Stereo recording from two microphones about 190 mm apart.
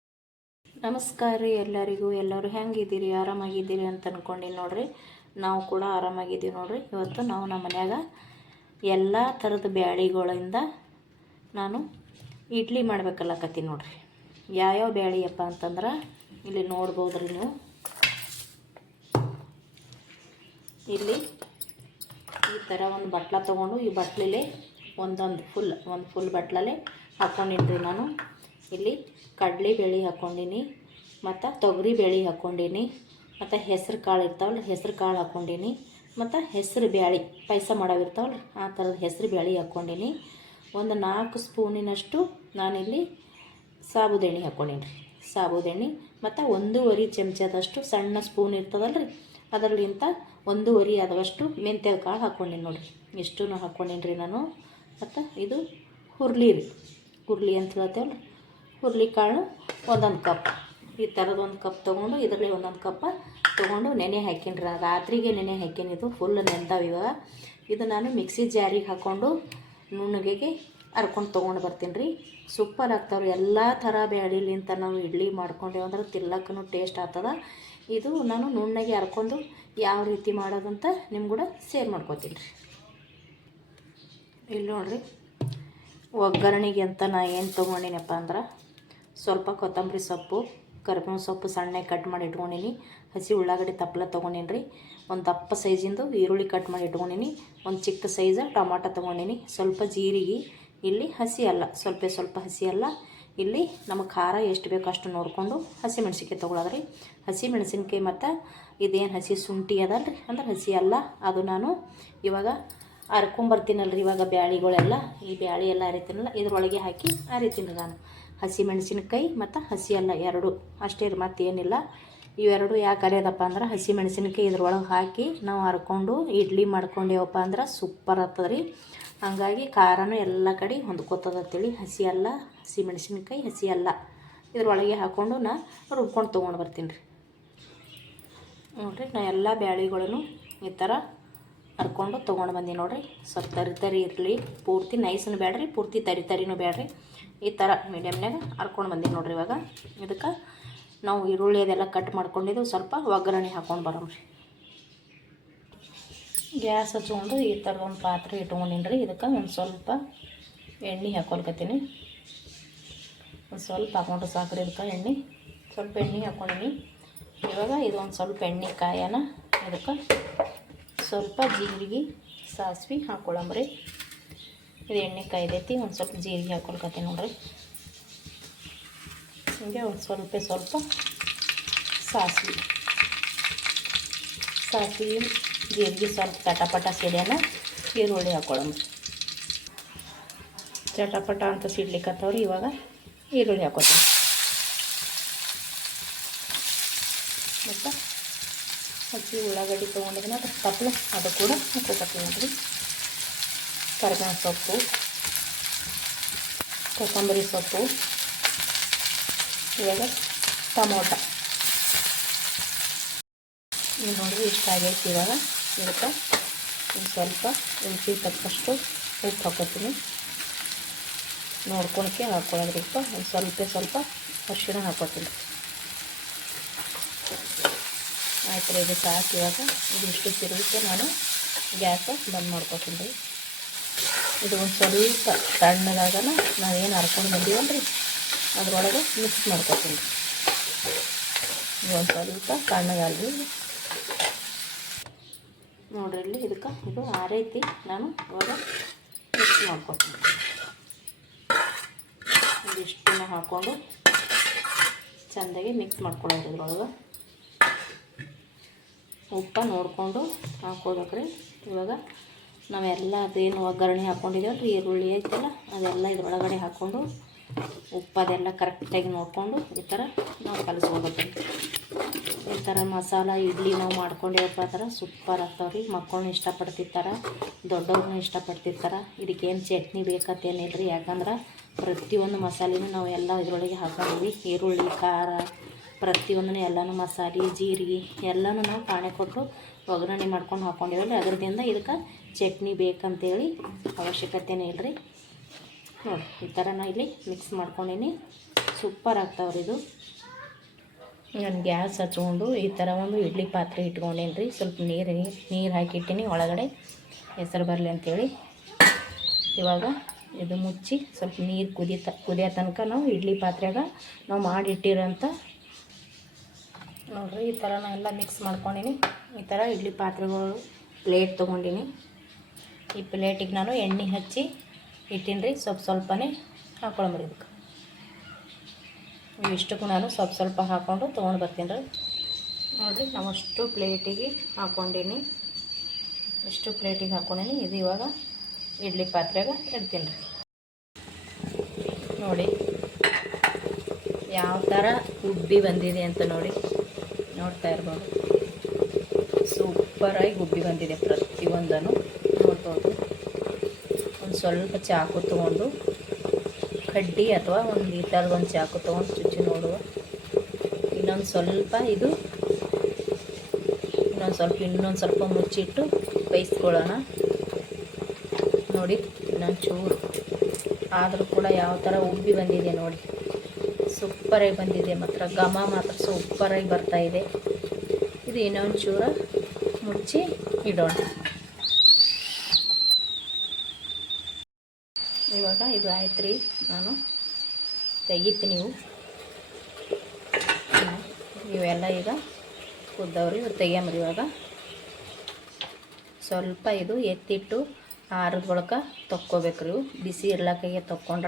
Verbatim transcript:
ನಮಸ್ಕಾರ ರೀ ಎಲ್ಲರಿಗೂ. ಎಲ್ಲರೂ ಹೆಂಗಿದ್ದೀರಿ? ಆರಾಮಾಗಿದ್ದೀರಿ ಅಂತ ಅಂದ್ಕೊಂಡಿನಿ ನೋಡ್ರಿ. ನಾವು ಕೂಡ ಆರಾಮಾಗಿದ್ದೀವಿ ನೋಡ್ರಿ. ಇವತ್ತು ನಾವು ನಮ್ಮ ಮನ್ಯಾಗ ಎಲ್ಲ ಥರದ ಬ್ಯಾಳಿಗಳಿಂದ ನಾನು ಇಡ್ಲಿ ಮಾಡ್ಬೇಕಲ್ಲಕತ್ತೀನಿ ನೋಡ್ರಿ. ಯಾವ್ಯಾವ ಬ್ಯಾಳಿಯಪ್ಪ ಅಂತಂದ್ರೆ ಇಲ್ಲಿ ನೋಡ್ಬೋದ್ರಿ ನೀವು. ಇಲ್ಲಿ ಈ ಥರ ಒಂದು ಬಟ್ಲ ತೊಗೊಂಡು ಈ ಬಟ್ಲಲ್ಲಿ ಒಂದೊಂದು ಫುಲ್ ಒಂದು ಫುಲ್ ಬಟ್ಲಲ್ಲೇ ಹಾಕ್ಕೊಂಡಿನಿ ನಾನು. ಇಲ್ಲಿ ಕಡಲೆ ಬೇಳೆ ಹಾಕ್ಕೊಂಡಿನಿ, ಮತ್ತು ತೊಗರಿ ಬೇಳೆ ಹಾಕ್ಕೊಂಡಿನಿ, ಮತ್ತು ಹೆಸ್ರು ಕಾಳು ಇರ್ತಾವಲ್ಲ ಹೆಸ್ರು ಕಾಳು ಹಾಕ್ಕೊಂಡಿನಿ, ಮತ್ತು ಹೆಸ್ರು ಬ್ಯಾಳೆ ಪಾಯಸ ಮಾಡೋವಿರ್ತಾವಲ್ಲ ಆ ಥರದ ಹೆಸ್ರು ಬ್ಯಾಳೆ ಹಾಕ್ಕೊಂಡಿನಿ. ಒಂದು ನಾಲ್ಕು ಸ್ಪೂನಿನಷ್ಟು ನಾನಿಲ್ಲಿ ಸಾಬುದೆಣ್ಣೆ ಹಾಕ್ಕೊಂಡಿನಿ ರೀ. ಸಾಬುದೆಣ್ಣೆ ಮತ್ತು ಒಂದೂವರೆ ಚಮಚದಷ್ಟು ಸಣ್ಣ ಸ್ಪೂನ್ ಇರ್ತದಲ್ಲ ರೀ, ಅದರಲ್ಲಿಂತ ಒಂದೂವರೆ ಆದಷ್ಟು ಮೆಂತ್ಯ ಕಾಳು ಹಾಕ್ಕೊಂಡಿನಿ ನೋಡಿರಿ. ಇಷ್ಟೂ ಹಾಕ್ಕೊಂಡಿನಿ ರೀ ನಾನು. ಮತ್ತು ಇದು ಹುರ್ಲಿ ರೀ, ಹುರ್ಲಿ ಅಂತ ಹೇಳ್ತೇವಲ್ಲ, ಹುರ್ಲಿ ಕಾಳು ಒಂದೊಂದು ಕಪ್. ಈ ಥರದ್ದು ಒಂದು ಕಪ್ ತೊಗೊಂಡು ಇದರಲ್ಲಿ ಒಂದೊಂದು ಕಪ್ಪ ತೊಗೊಂಡು ನೆನೆ ಹಾಕಿನ್ರಿ. ರಾತ್ರಿಗೆ ನೆನೆ ಹಾಕೀನಿ. ಇದು ಫುಲ್ ನೆಂತಾವ ಇವಾಗ. ಇದು ನಾನು ಮಿಕ್ಸಿ ಜಾರಿಗೆ ಹಾಕ್ಕೊಂಡು ನುಣ್ಣಗೆ ಹರ್ಕೊಂಡು ತೊಗೊಂಡು ಬರ್ತೀನಿ ರೀ. ಸೂಪರ್ ಆಗ್ತಾವ್ರಿ. ಎಲ್ಲ ಥರ ಬ್ಯಾಳಿಲಿಂತ ನಾವು ಇಡ್ಲಿ ಮಾಡ್ಕೊಂಡೇವು ಅಂದ್ರೆ ತಿಲ್ಲಕ್ಕೂ ಟೇಸ್ಟ್ ಆಗ್ತದ. ಇದು ನಾನು ನುಣ್ಣಗೆ ಹರ್ಕೊಂಡು ಯಾವ ರೀತಿ ಮಾಡೋದಂತ ನಿಮ್ಮ ಕೂಡ ಶೇರ್ ಮಾಡ್ಕೊತೀನಿ ರೀ. ಇಲ್ಲಿ ನೋಡಿರಿ, ಒಗ್ಗರಣೆಗೆ ಅಂತ ನಾ ಏನು ತೊಗೊಂಡಿನಪ್ಪ ಅಂದ್ರೆ ಸ್ವಲ್ಪ ಕೊತ್ತಂಬರಿ ಸೊಪ್ಪು, ಕರಿಬೇವಿನ ಸೊಪ್ಪು ಸಣ್ಣಗೆ ಕಟ್ ಮಾಡಿ ಇಟ್ಕೊಂಡಿನಿ, ಹಸಿ ಉಳ್ಳಾಗಡ್ಡಿ ತಪ್ಪಲ ತೊಗೊಂಡಿನಿ ರೀ, ಒಂದು ದಪ್ಪ ಸೈಜಿಂದು ಈರುಳ್ಳಿ ಕಟ್ ಮಾಡಿ ಇಟ್ಕೊಂಡಿನಿ, ಒಂದು ಚಿಕ್ಕ ಸೈಜ ಟೊಮಾಟೊ ತೊಗೊಂಡಿನಿ, ಸ್ವಲ್ಪ ಜೀರಿಗೆ, ಇಲ್ಲಿ ಹಸಿ ಅಲ್ಲ ಸ್ವಲ್ಪ ಸ್ವಲ್ಪ ಹಸಿ ಅಲ್ಲ, ಇಲ್ಲಿ ನಮಗೆ ಖಾರ ಎಷ್ಟು ಬೇಕು ಅಷ್ಟು ನೋಡಿಕೊಂಡು ಹಸಿ ಮೆಣಸಿನ್ಕಾಯಿ ತೊಗೊಳೋದ್ರಿ. ಹಸಿ ಮೆಣಸಿನ್ಕಾಯಿ ಮತ್ತು ಇದೇನು ಹಸಿ ಶುಂಠಿ ಅದಲ್ಲ ರೀ, ಅಂದ್ರೆ ಹಸಿ ಅಲ್ಲ, ಅದು ನಾನು ಇವಾಗ ಹರ್ಕೊಂಬರ್ತೀನಲ್ಲ ರೀ. ಇವಾಗ ಬ್ಯಾಳಿಗಳೆಲ್ಲ ಈ ಬ್ಯಾಳಿ ಎಲ್ಲ ಅರಿತೀನಲ್ಲ ಇದ್ರೊಳಗೆ ಹಾಕಿ ಅರಿತೀನಿ ರೀ ನಾನು. ಹಸಿ ಮೆಣಸಿನ್ಕಾಯಿ ಮತ್ತು ಹಸಿ ಅಲ್ಲ ಎರಡು ಅಷ್ಟೇ ರೀ, ಮತ್ತೇನಿಲ್ಲ. ಇವೆರಡು ಯಾಕೆ ಅರಿಯೋದಪ್ಪ ಅಂದ್ರೆ ಹಸಿ ಮೆಣಸಿನ್ಕಾಯಿ ಇದ್ರೊಳಗೆ ಹಾಕಿ ನಾವು ಹರ್ಕೊಂಡು ಇಡ್ಲಿ ಮಾಡ್ಕೊಂಡೇವಪ್ಪ ಅಂದ್ರೆ ಸೂಪರ್ ಆಗ್ತದೆ ರೀ. ಹಾಗಾಗಿ ಖಾರನೂ ಎಲ್ಲ ಕಡೆ ಹೊಂದ್ಕೋತದತ್ತೇಳಿ ಹಸಿ ಅಲ್ಲ, ಹಸಿ ಮೆಣಸಿನ್ಕಾಯಿ ಹಸಿ ಅಲ್ಲ ಇದ್ರೊಳಗೆ ಹಾಕ್ಕೊಂಡು ನಾ ರುಬ್ಕೊಂಡು ತೊಗೊಂಡು ಬರ್ತೀನಿ ರೀ. ನೋಡಿರಿ, ನಾ ಎಲ್ಲ ಬ್ಯಾಳಿಗಳನ್ನು ಈ ಥರ ಹರ್ಕೊಂಡು ತೊಗೊಂಡು ಬಂದೀನಿ ನೋಡಿರಿ. ಸ್ವಲ್ಪ ತರಿ ತರಿ ಇರಲಿ, ಪೂರ್ತಿ ನೈಸನ್ನು ಬೇಡ್ರಿ, ಪೂರ್ತಿ ತರಿ ತರಿನೂ ಬೇಡ್ರಿ, ಈ ಥರ ಮೀಡಿಯಮ್ನಾಗ ಹರ್ಕೊಂಡು ಬಂದೀನಿ ನೋಡಿರಿ. ಇವಾಗ ಇದಕ್ಕೆ ನಾವು ಈರುಳ್ಳಿ ಅದೆಲ್ಲ ಕಟ್ ಮಾಡ್ಕೊಂಡಿದ್ದು ಸ್ವಲ್ಪ ಒಗ್ಗರಣೆ ಹಾಕ್ಕೊಂಡು ಬರೋಮ್ರಿ. ಗ್ಯಾಸ್ ಹಚ್ಕೊಂಡು ಈ ಥರದ ಒಂದು ಪಾತ್ರೆ ಇಟ್ಕೊಂಡಿನಿ ರೀ. ಇದಕ್ಕೆ ಒಂದು ಸ್ವಲ್ಪ ಎಣ್ಣೆ ಹಾಕೊಳ್ಕತ್ತೀನಿ. ಒಂದು ಸ್ವಲ್ಪ ಹಾಕ್ಕೊಂಡು ಸಾಕ್ರಿ ಇದಕ್ಕೆ ಎಣ್ಣೆ. ಸ್ವಲ್ಪ ಎಣ್ಣೆ ಹಾಕ್ಕೊಂಡಿನಿ. ಇವಾಗ ಇದೊಂದು ಸ್ವಲ್ಪ ಎಣ್ಣೆ ಕಾಯನ ಇದಕ್ಕೆ ಸ್ವಲ್ಪ ಜೀರಿಗೆ ಸಾಸಿವೆ ಹಾಕ್ಕೊಳ್ಳಂಬ್ರಿ. ಇದು ಎಣ್ಣೆ ಕಾಯ್ದೈತಿ, ಒಂದು ಸ್ವಲ್ಪ ಜೀರಿಗೆ ಹಾಕ್ಕೊಳ್ಕತ್ತೀನಿ ನೋಡ್ರಿ. ಹೀಗೆ ಒಂದು ಸ್ವಲ್ಪ ಸ್ವಲ್ಪ ಸಾಸಿವೆ ಸಾಸಿವೆ ಜೀರಿಗೆ ಸ್ವಲ್ಪ ಚಟಪಟ ಸಿಡಿಯೋಣ ಈರುಳ್ಳಿ ಹಾಕ್ಕೊಳ್ಳಂಬ್ರಿ. ಚಟಪಟ ಅಂತ ಸಿಡ್ಲಿಕ್ಕತ್ತವ್ರಿ. ಇವಾಗ ಈರುಳ್ಳಿ ಹಾಕ್ಕೊತೀನಿ ಮತ್ತು ಹಸಿ ಉಳ್ಳಾಗಡ್ಡಿ ತೊಗೊಂಡಿದ್ದೀನಿ ಅದು ತಪ್ಪಲ ಅದು ಕೂಡ ಹಾಕ್ಕೊತೀನಿ ನೋಡಿರಿ. ಕರಿಬೇವಿನ ಸೊಪ್ಪು, ಕೊತ್ತಂಬರಿ ಸೊಪ್ಪು, ಇವಾಗ ಟೊಮೊಟೊ ನೀವು ನೋಡಿದ್ರೆ ಇಷ್ಟ ಆಗೈತಿ. ಇವಾಗ ಇದಕ್ಕೆ ಒಂದು ಸ್ವಲ್ಪ ರುಚಿ ತಕ್ಕಷ್ಟು ಉಪ್ಪು ಹಾಕೋತೀನಿ. ನೋಡ್ಕೊಳಕ್ಕೆ ಹಾಕೊಳ್ಳೋದ್ರಿ ಉಪ್ಪು. ಒಂದು ಸ್ವಲ್ಪ ಸ್ವಲ್ಪ ಅರಿಶಿಣ ಹಾಕೋತೀನಿ. ಆಯ್ತು ರೀ, ಇದು ಸಾಕು. ಇವಾಗ ಇದಿಷ್ಟು ತಿರುಗಿಸಿ ನಾನು ಗ್ಯಾಸ ಬಂದ್ ಮಾಡ್ಕೊತೀನಿ ರೀ. ಇದು ಒಂದು ಸ್ವಲ್ಪ ತಣ್ಣಗಾಗನ ನಾವೇನು ಹರ್ಕೊಂಡು ಬಂದೀವಲ್ಲ ರೀ ಅದ್ರೊಳಗೆ ಮಿಕ್ಸ್ ಮಾಡ್ಕೊತೀನಿ ರೀ. ಒಂದು ಸ್ವಲ್ಪ ತಣ್ಣಗಾಗಲಿ ನೋಡ್ರಿ. ಇಲ್ಲಿ ಇದಕ್ಕೆ ಇದು ಆರೈತಿ. ನಾನು ಇವಾಗ ಮಿಕ್ಸ್ ಮಾಡ್ಕೊತೀನಿ. ಇದಿಷ್ಟು ಹಾಕ್ಕೊಂಡು ಚೆಂದಾಗಿ ಮಿಕ್ಸ್ ಮಾಡ್ಕೊಳ್ಳೋದು. ಇದ್ರೊಳಗೆ ಉಪ್ಪ ನೋಡಿಕೊಂಡು ಹಾಕ್ಕೋಬೇಕ್ರಿ. ಇವಾಗ ನಾವೆಲ್ಲ ಅದೇನು ಒಗ್ಗರಣೆ ಹಾಕ್ಕೊಂಡಿದ್ದೇವಲ್ಲ ರೀ, ಈರುಳ್ಳಿ ಐತಲ್ಲ ಅದೆಲ್ಲ ಇದ್ರೊಳಗಡೆ ಹಾಕ್ಕೊಂಡು ಉಪ್ಪು ಅದೆಲ್ಲ ಕರೆಕ್ಟಾಗಿ ನೋಡಿಕೊಂಡು ಈ ಥರ ನಾವು ಕಲಿಸ್ಕೋಬೇಕು. ಈ ಥರ ಮಸಾಲ ಇಡ್ಲಿ ನಾವು ಮಾಡ್ಕೊಂಡೇವಪ್ಪ ಆ ಥರ ಸೂಪರ್ ಆಗ್ತಾವೆ ರೀ. ಮಕ್ಕಳನ್ನ ಇಷ್ಟಪಡ್ತಿರ್ತಾರೆ, ದೊಡ್ಡವ್ರನ್ನೂ ಇಷ್ಟಪಡ್ತಿರ್ತಾರೆ. ಇದಕ್ಕೇನು ಚಟ್ನಿ ಬೇಕಂತೇನಿಲ್ಲ ರೀ, ಯಾಕಂದ್ರೆ ಪ್ರತಿಯೊಂದು ಮಸಾಲೆನೂ ನಾವು ಎಲ್ಲ ಇದರೊಳಗೆ ಹಾಕೊಂಡಿವಿ. ಈರುಳ್ಳಿ, ಖಾರ, ಪ್ರತಿಯೊಂದೂ ಎಲ್ಲನೂ ಮಸಾಲೆ, ಜೀರಿಗೆ ಎಲ್ಲನೂ ನಾವು ಪಾಣೆ ಕೊಟ್ಟು ಒಗ್ಗರಣೆ ಮಾಡ್ಕೊಂಡು ಹಾಕ್ಕೊಂಡಿವಲ್ಲ. ಅದರದಿಂದ ಇದಕ್ಕೆ ಚಟ್ನಿ ಬೇಕಂತೇಳಿ ಅವಶ್ಯಕತೆನೇ ಇಲ್ಲ ರೀ. ನೋಡಿ ಈ ಥರ ನಾ ಇಲ್ಲಿ ಮಿಕ್ಸ್ ಮಾಡ್ಕೊಂಡೀನಿ. ಸೂಪರ್ ಆಗ್ತಾವ್ರಿ ಇದು. ನಾನು ಗ್ಯಾಸ್ ಹಚ್ಕೊಂಡು ಈ ಥರ ಒಂದು ಇಡ್ಲಿ ಪಾತ್ರೆ ಇಟ್ಕೊಂಡೇನಿ ರೀ. ಸ್ವಲ್ಪ ನೀರು ನೀರು ಹಾಕಿಟ್ಟಿನಿ ಒಳಗಡೆ ಹೆಸರು ಬರಲಿ ಅಂಥೇಳಿ. ಇವಾಗ ಇದು ಮುಚ್ಚಿ ಸ್ವಲ್ಪ ನೀರು ಕುದಿತ ಕುದಿಯೋ ತನಕ ನಾವು ಇಡ್ಲಿ ಪಾತ್ರೆಗ ನಾವು ಮಾಡಿಟ್ಟಿರೋಂಥ ನೋಡಿರಿ ಈ ಥರ ನಾನು ಎಲ್ಲ ಮಿಕ್ಸ್ ಮಾಡ್ಕೊಂಡೀನಿ. ಈ ಥರ ಇಡ್ಲಿ ಪಾತ್ರೆಗಳು ಪ್ಲೇಟ್ ತೊಗೊಂಡಿನಿ. ಈ ಪ್ಲೇಟಿಗೆ ನಾನು ಎಣ್ಣೆ ಹಚ್ಚಿ ಇಟ್ಟೀನಿ ರೀ. ಸ್ವಲ್ಪ ಸ್ವಲ್ಪನೇ ಹಾಕ್ಕೊಂಬರಿ. ಇದಕ್ಕೆ ಇಷ್ಟಕ್ಕೂ ನಾನು ಸ್ವಲ್ಪ ಸ್ವಲ್ಪ ಹಾಕ್ಕೊಂಡು ತೊಗೊಂಡು ಬರ್ತೀನಿ ರೀ. ನೋಡಿರಿ ನಾವಷ್ಟು ಪ್ಲೇಟಿಗೆ ಹಾಕ್ಕೊಂಡೀನಿ. ಇಷ್ಟು ಪ್ಲೇಟಿಗೆ ಹಾಕ್ಕೊಂಡೀನಿ. ಇದು ಇವಾಗ ಇಡ್ಲಿ ಪಾತ್ರೆಗೆ ಇಡ್ತೀನಿ ರೀ. ನೋಡಿ ಯಾವ ಥರ ಉಬ್ಬಿ ಬಂದಿದೆ ಅಂತ ನೋಡಿ ನೋಡ್ತಾ ಇರ್ಬೋದು. ಸೂಪರಾಗಿ ಉಬ್ಬಿ ಬಂದಿದೆ ಪ್ರತಿಯೊಂದನ್ನು ನೋಡ್ಬೋದು. ಒಂದು ಸ್ವಲ್ಪ ಚಾಕು ತೊಗೊಂಡು ಕಡ್ಡಿ ಅಥವಾ ಒಂದು ಈ ಥರದ ಒಂದು ಚಾಕು ತೊಗೊಂಡು ಚುಚ್ಚಿ ನೋಡುವ. ಇನ್ನೊಂದು ಸ್ವಲ್ಪ ಇದು ಇನ್ನೊಂದು ಸ್ವಲ್ಪ ಇನ್ನೊಂದು ಸ್ವಲ್ಪ ಮುಚ್ಚಿಟ್ಟು ಬೇಯಿಸ್ಕೊಳ್ಳೋಣ. ನೋಡಿ ಇನ್ನೊಂದು ಚೂರು ಆದರೂ ಕೂಡ ಯಾವ ಥರ ಉಬ್ಬಿ ಬಂದಿದೆ ನೋಡಿ. ಸೂಪರಾಗಿ ಬಂದಿದೆ. ಮಾತ್ರ ಘಮ ಮಾತ್ರ ಸೂಪರಾಗಿ ಬರ್ತಾಯಿದೆ. ಇದು ಇನ್ನೊಂದು ಚೂರ ಮುಚ್ಚಿ ಇಡೋಣ. ಇವಾಗ ಇದು ಆಯ್ತು ರೀ. ನಾನು ತೆಗಿತೀನಿ. ನೀವು ಇವೆಲ್ಲ ಈಗ ಕುದ್ದವ್ರಿ. ಇವು ತೆಗಿಯಮ್ರಿ. ಇವಾಗ ಸ್ವಲ್ಪ ಇದು ಎತ್ತಿಟ್ಟು ಆರದ ಒಳಗೆ ತೊಕ್ಕೋಬೇಕ್ರಿ. ಇವು ಬಿಸಿ ಇರ್ಲಕ್ಕಾಗೆ ತೊಕ್ಕೊಂಡ್ರೆ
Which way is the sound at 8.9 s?
5° left (ahead or behind).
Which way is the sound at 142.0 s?
10° left (ahead or behind).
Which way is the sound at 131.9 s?
15° left (ahead or behind).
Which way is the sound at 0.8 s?
Centre (ahead or behind).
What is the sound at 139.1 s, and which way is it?
A woman's voice, 5° left (ahead or behind).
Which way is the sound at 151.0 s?
Centre (ahead or behind).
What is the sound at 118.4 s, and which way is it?
A woman's voice, 15° left (ahead or behind).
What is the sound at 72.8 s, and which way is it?
Speech, 20° left (ahead or behind).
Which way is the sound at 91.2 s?
20° left (ahead or behind).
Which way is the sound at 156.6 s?
Centre (ahead or behind).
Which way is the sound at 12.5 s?
10° left (ahead or behind).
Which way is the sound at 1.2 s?
10° left (ahead or behind).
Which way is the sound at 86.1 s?
10° left (ahead or behind).